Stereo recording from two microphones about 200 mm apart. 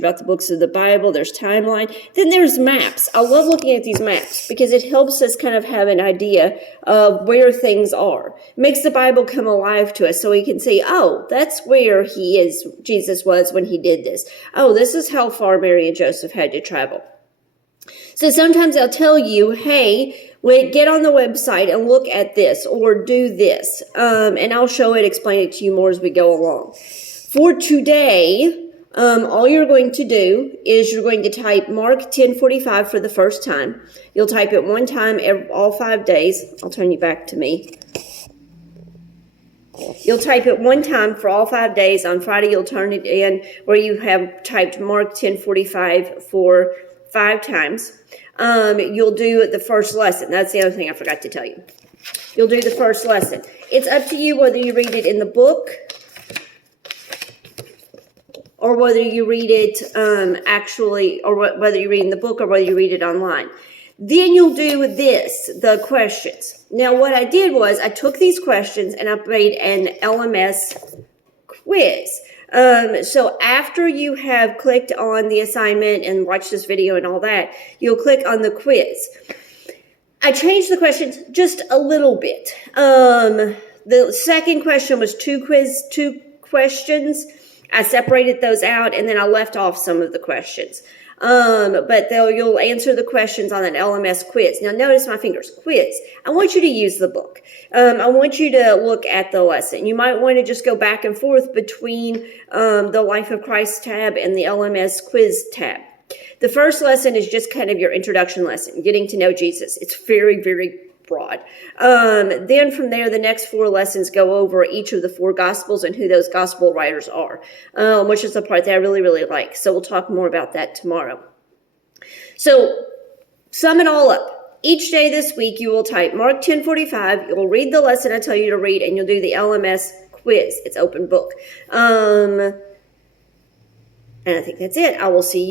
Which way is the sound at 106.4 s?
15° left (ahead or behind).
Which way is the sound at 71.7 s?
15° left (ahead or behind).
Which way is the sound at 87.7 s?
15° left (ahead or behind).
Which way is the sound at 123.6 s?
15° left (ahead or behind).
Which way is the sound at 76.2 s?
15° left (ahead or behind).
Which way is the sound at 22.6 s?
20° left (ahead or behind).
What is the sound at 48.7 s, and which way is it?
Speech, 15° left (ahead or behind).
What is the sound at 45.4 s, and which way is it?
Speech, 15° left (ahead or behind).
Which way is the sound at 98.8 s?
15° left (ahead or behind).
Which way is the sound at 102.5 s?
15° left (ahead or behind).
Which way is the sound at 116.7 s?
20° left (ahead or behind).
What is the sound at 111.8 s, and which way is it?
Speech, 15° left (ahead or behind).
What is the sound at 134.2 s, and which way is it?
A woman's voice, 15° left (ahead or behind).